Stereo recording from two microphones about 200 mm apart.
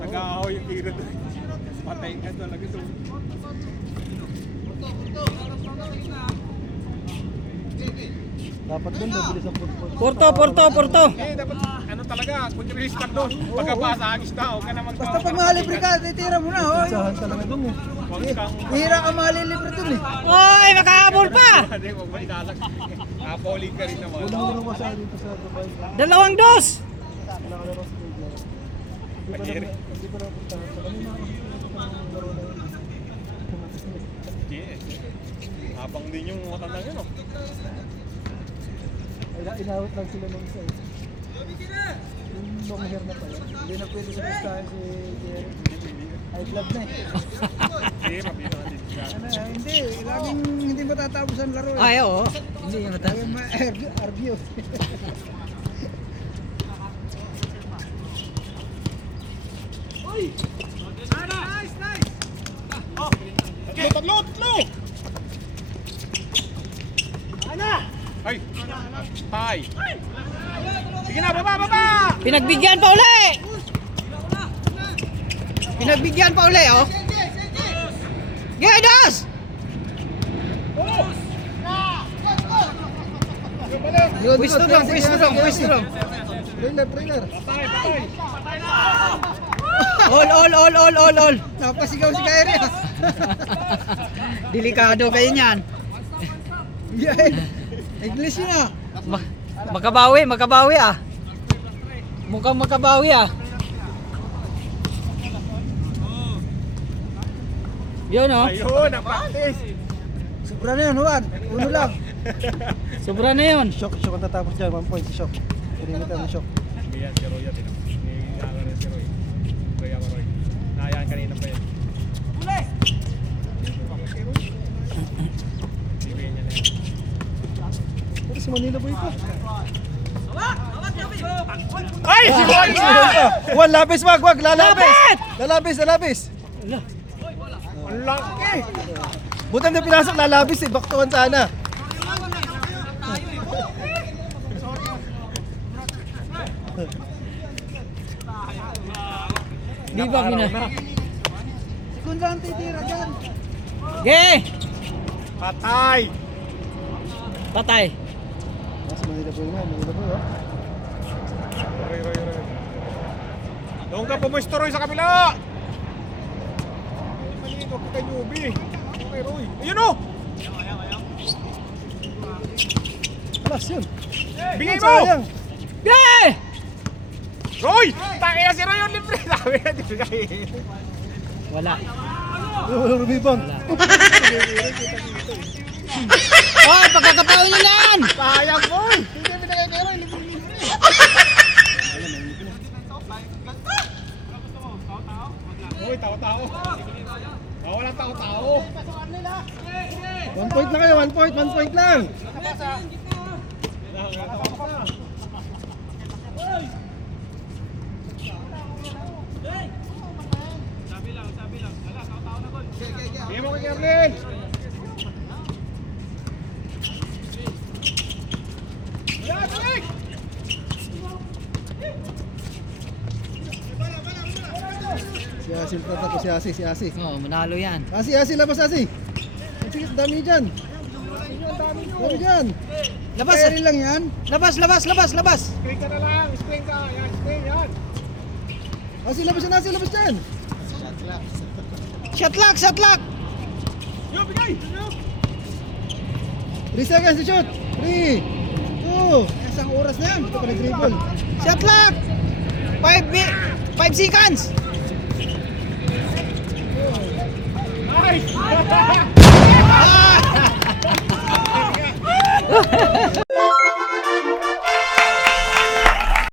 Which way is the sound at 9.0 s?
25° left (ahead or behind).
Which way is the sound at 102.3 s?
25° right (ahead or behind).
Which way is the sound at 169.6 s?
5° left (ahead or behind).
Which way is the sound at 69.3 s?
5° left (ahead or behind).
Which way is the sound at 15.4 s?
15° right (ahead or behind).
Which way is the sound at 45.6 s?
50° left (ahead or behind).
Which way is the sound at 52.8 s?
55° left (ahead or behind).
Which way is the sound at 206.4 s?
20° right (ahead or behind).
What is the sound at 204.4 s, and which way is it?
Speech, 35° left (ahead or behind).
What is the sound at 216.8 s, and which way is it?
Shuffle, 15° right (ahead or behind).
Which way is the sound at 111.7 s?
15° right (ahead or behind).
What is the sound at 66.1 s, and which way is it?
Mouse, 10° left (ahead or behind).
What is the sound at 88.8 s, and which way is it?
Run, 25° right (ahead or behind).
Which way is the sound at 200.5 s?
60° left (ahead or behind).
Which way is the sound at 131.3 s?
15° right (ahead or behind).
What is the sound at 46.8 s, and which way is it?
Speech, 20° right (ahead or behind).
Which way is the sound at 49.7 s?
50° left (ahead or behind).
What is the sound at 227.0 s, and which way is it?
Speech, 40° left (ahead or behind).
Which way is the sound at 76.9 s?
65° right (ahead or behind).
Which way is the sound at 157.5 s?
35° right (ahead or behind).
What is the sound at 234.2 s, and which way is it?
Speech, 40° left (ahead or behind).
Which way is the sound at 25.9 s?
40° right (ahead or behind).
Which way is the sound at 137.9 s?
15° left (ahead or behind).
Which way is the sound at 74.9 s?
10° right (ahead or behind).